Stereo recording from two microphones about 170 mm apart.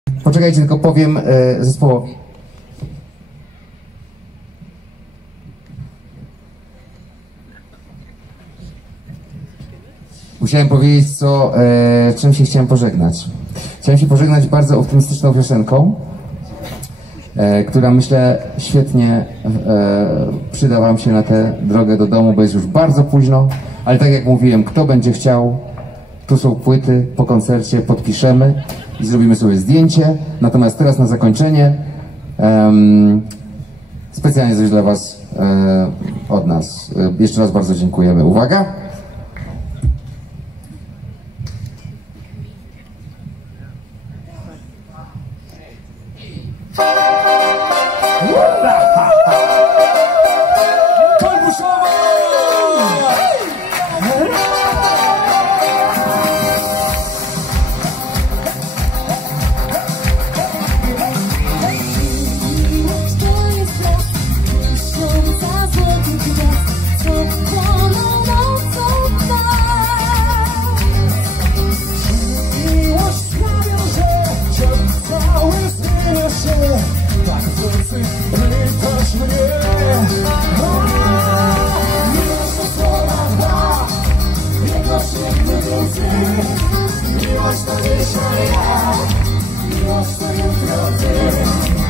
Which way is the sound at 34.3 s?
45° right (ahead or behind).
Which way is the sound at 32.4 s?
40° right (ahead or behind).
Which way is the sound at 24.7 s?
45° right (ahead or behind).